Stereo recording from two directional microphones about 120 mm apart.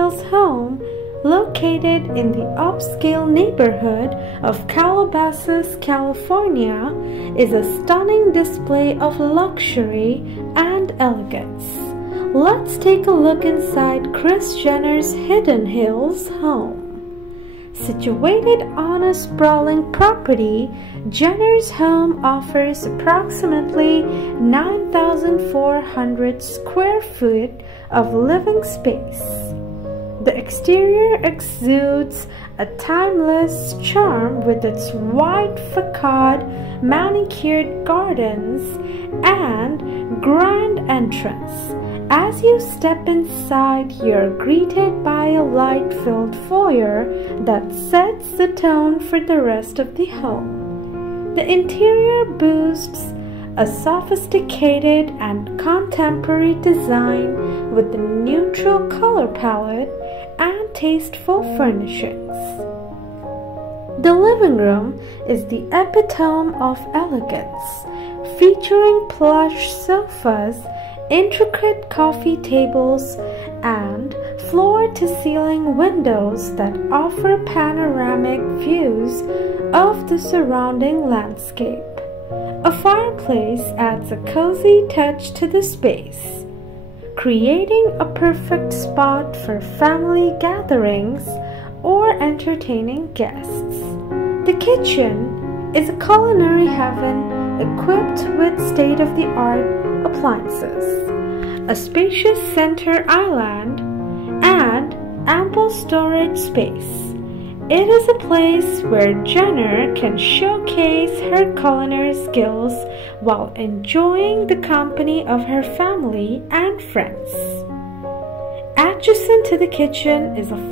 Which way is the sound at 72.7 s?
30° right (ahead or behind).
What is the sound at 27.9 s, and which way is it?
A woman's voice, 25° right (ahead or behind).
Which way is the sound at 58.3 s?
40° right (ahead or behind).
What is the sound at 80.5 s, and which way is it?
Speech, 40° right (ahead or behind).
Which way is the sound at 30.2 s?
35° right (ahead or behind).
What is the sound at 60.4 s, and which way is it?
Speech, 40° right (ahead or behind).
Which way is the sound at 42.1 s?
35° right (ahead or behind).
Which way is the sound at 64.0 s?
30° right (ahead or behind).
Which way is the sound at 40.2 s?
50° right (ahead or behind).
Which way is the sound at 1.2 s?
40° right (ahead or behind).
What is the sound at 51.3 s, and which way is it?
A woman's voice, 40° right (ahead or behind).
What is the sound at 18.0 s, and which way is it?
Speech, 45° right (ahead or behind).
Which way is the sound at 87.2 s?
40° right (ahead or behind).